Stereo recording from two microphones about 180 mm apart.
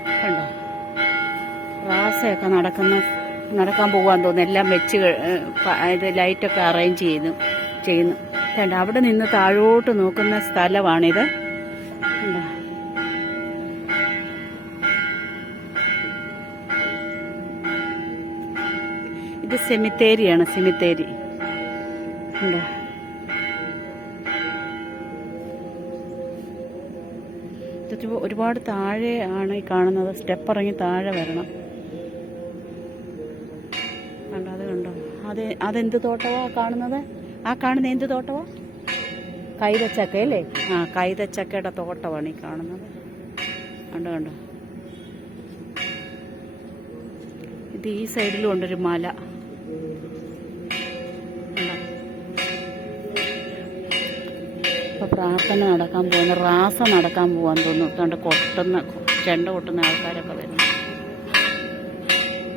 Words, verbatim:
കണ്ടോ, റാസയൊക്കെ നടക്കുന്ന നടക്കാൻ പോകാൻ തോന്നുന്നു. എല്ലാം വെച്ച് ഇത് ലൈറ്റൊക്കെ അറേഞ്ച് ചെയ്തു ചെയ്യുന്നു. കണ്ടോ, അവിടെ നിന്ന് താഴോട്ട് നോക്കുന്ന സ്ഥലമാണിത്. കണ്ടോ, ഇത് സെമിത്തേരിയാണ്, സെമിത്തേരി. കണ്ടോ, ഒരുപാട് താഴെ ആണ് ഈ കാണുന്നത്. സ്റ്റെപ്പ് ഇറങ്ങി താഴെ വരണം. കണ്ടോ, അത് കണ്ടോ, അത് അതെന്ത് തോട്ടവാ കാണുന്നത്? ആ കാണുന്ന എന്ത് തോട്ടവാ? കൈതച്ചക്ക അല്ലേ? ആ, കൈതച്ചക്കയുടെ തോട്ടമാണ് ഈ കാണുന്നത്. കണ്ടോ കണ്ടോ, ഇത് ഈ സൈഡിലും ഉണ്ടൊരു മല. അപ്പോൾ പ്രാർത്ഥന നടക്കാൻ പോകുന്ന, റാസ നടക്കാൻ പോകാൻ തോന്നുന്നു. അതുകൊണ്ട് കൊട്ടുന്ന ചെണ്ട കൊട്ടുന്ന ആൾക്കാരൊക്കെ വരുന്നു.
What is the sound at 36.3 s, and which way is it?
Speech, 20° right (ahead or behind).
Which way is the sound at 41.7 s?
Centre (ahead or behind).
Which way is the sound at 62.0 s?
35° right (ahead or behind).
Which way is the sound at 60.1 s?
Centre (ahead or behind).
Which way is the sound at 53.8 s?
45° right (ahead or behind).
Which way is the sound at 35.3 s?
Centre (ahead or behind).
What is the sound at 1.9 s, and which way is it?
Speech, 10° right (ahead or behind).